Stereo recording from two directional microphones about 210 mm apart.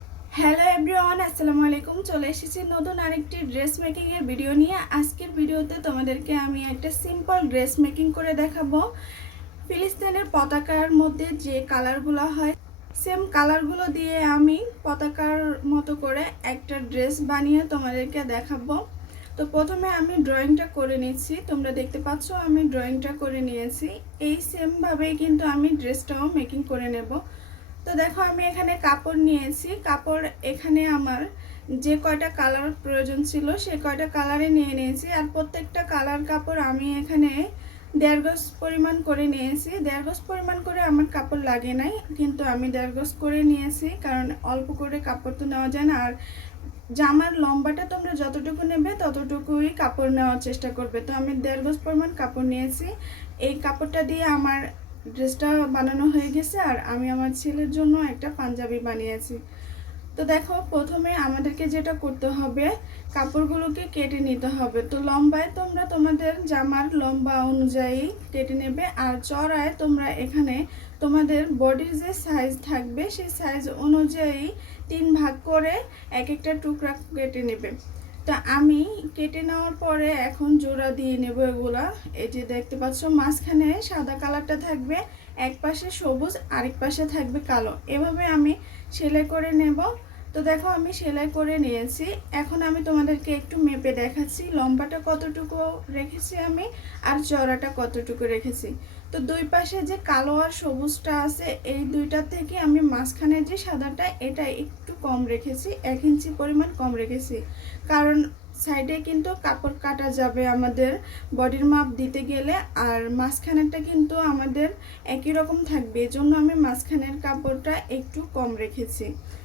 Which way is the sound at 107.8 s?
50° right (ahead or behind).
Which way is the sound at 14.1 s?
50° right (ahead or behind).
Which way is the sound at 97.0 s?
50° right (ahead or behind).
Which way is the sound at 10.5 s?
50° right (ahead or behind).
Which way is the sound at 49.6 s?
50° right (ahead or behind).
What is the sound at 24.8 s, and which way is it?
A woman's voice, 50° right (ahead or behind).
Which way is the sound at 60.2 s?
50° right (ahead or behind).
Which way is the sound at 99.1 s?
50° right (ahead or behind).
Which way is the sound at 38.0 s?
50° right (ahead or behind).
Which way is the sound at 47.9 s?
45° right (ahead or behind).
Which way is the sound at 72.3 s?
50° right (ahead or behind).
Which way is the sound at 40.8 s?
50° right (ahead or behind).